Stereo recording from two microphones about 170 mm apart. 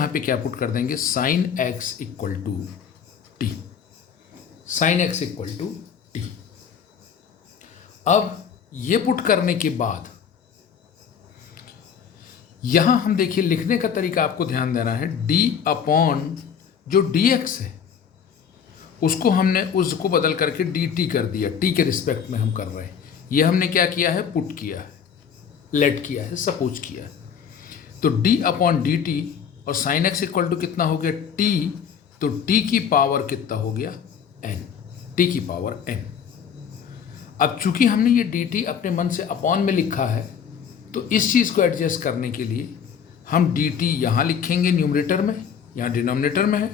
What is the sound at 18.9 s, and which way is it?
Speech, 60° left (ahead or behind).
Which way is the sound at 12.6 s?
55° left (ahead or behind).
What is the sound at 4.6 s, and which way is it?
Speech, 50° left (ahead or behind).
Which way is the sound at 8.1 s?
45° left (ahead or behind).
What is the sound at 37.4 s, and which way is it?
Speech, 55° left (ahead or behind).